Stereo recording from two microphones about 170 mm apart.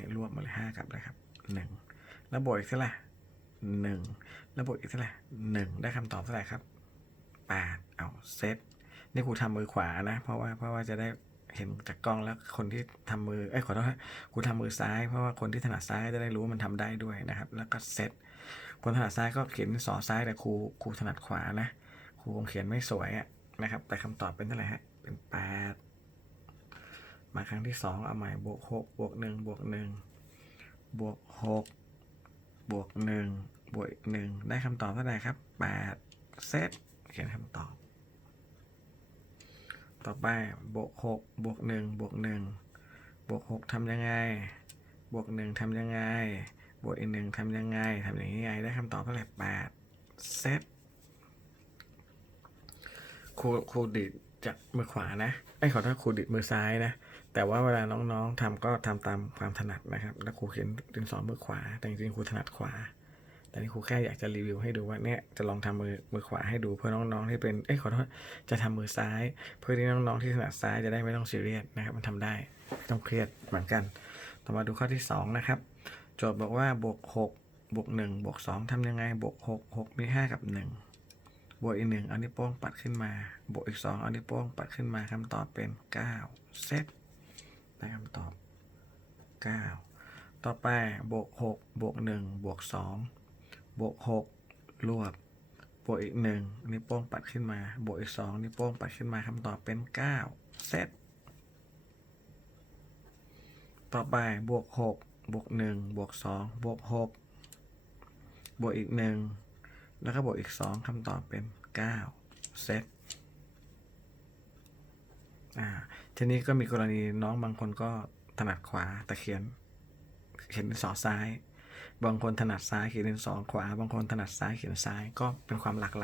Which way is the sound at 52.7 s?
25° right (ahead or behind).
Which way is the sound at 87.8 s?
25° right (ahead or behind).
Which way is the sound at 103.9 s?
5° right (ahead or behind).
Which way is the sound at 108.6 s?
5° left (ahead or behind).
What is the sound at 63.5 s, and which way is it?
Speech, 5° right (ahead or behind).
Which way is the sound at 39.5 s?
25° right (ahead or behind).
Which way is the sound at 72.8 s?
15° right (ahead or behind).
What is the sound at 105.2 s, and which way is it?
Speech, 5° left (ahead or behind).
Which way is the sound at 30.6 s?
5° left (ahead or behind).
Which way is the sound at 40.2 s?
5° right (ahead or behind).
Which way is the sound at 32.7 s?
5° left (ahead or behind).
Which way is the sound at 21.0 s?
5° left (ahead or behind).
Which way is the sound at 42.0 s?
Centre (ahead or behind).